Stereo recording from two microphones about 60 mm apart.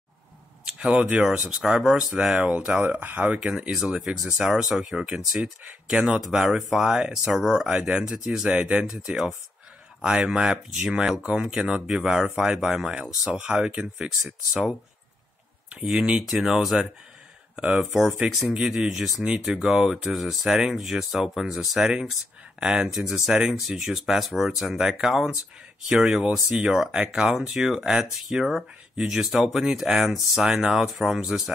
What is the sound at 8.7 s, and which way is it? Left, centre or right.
Speech, centre.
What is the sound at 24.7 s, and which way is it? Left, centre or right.
Speech, centre.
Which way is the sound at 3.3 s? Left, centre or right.
Centre.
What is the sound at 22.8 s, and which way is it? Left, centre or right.
Speech, centre.